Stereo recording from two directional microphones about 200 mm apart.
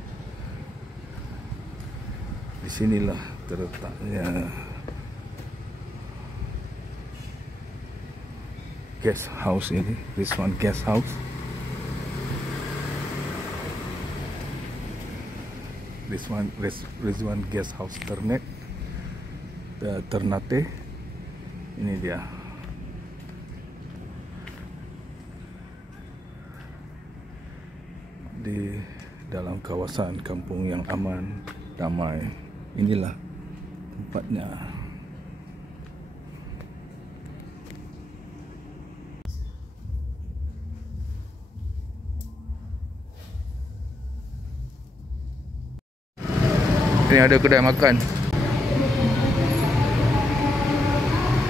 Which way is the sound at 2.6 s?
20° right (ahead or behind).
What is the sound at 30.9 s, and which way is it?
Speech, 15° right (ahead or behind).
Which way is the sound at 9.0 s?
15° right (ahead or behind).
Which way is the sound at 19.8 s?
20° right (ahead or behind).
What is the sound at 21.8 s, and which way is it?
Speech, 15° right (ahead or behind).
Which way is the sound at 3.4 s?
10° right (ahead or behind).